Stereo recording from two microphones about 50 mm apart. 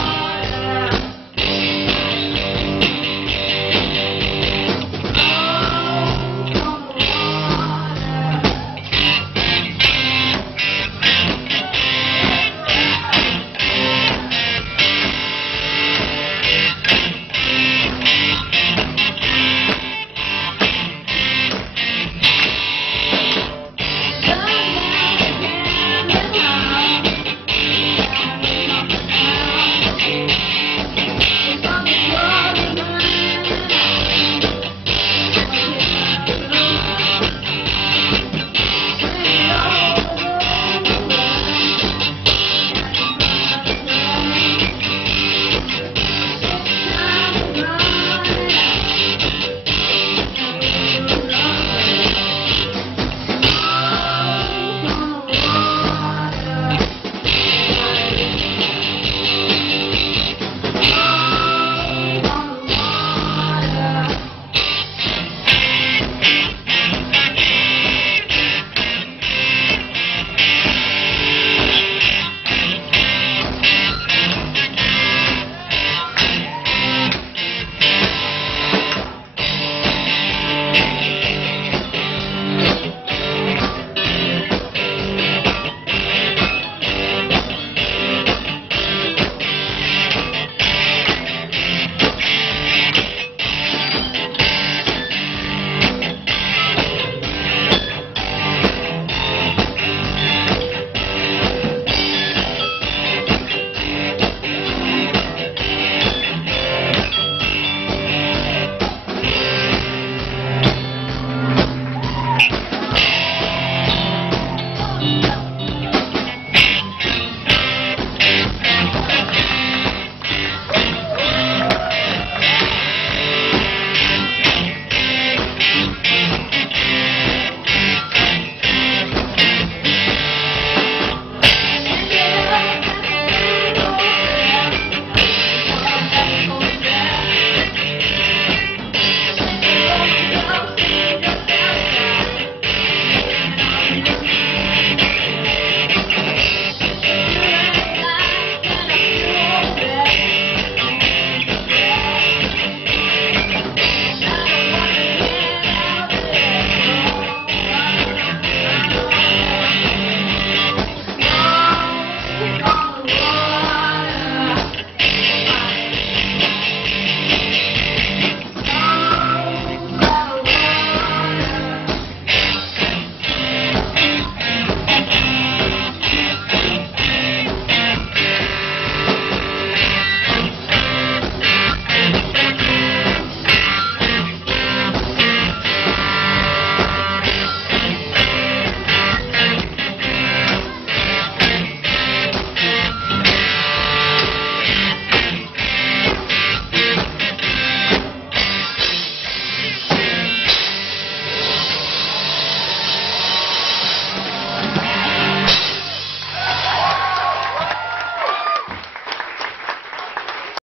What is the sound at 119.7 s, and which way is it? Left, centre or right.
Music, right.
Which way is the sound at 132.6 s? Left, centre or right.
Right.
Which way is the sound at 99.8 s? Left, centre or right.
Right.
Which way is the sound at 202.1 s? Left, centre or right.
Centre.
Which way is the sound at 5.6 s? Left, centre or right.
Centre.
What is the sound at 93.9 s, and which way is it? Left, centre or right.
Music, centre.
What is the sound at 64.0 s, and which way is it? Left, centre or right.
Music, centre.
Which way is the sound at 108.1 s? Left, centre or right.
Right.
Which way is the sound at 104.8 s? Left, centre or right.
Right.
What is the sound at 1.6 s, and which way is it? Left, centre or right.
Music, centre.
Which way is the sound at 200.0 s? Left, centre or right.
Centre.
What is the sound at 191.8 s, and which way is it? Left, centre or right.
Music, centre.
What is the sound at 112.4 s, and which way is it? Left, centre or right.
Music, centre.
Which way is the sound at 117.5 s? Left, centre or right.
Centre.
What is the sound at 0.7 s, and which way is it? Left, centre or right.
Music, centre.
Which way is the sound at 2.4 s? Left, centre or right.
Centre.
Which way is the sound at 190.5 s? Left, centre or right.
Centre.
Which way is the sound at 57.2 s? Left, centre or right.
Centre.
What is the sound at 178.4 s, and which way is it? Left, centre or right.
Music, centre.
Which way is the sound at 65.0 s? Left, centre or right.
Centre.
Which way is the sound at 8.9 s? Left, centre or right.
Right.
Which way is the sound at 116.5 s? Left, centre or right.
Centre.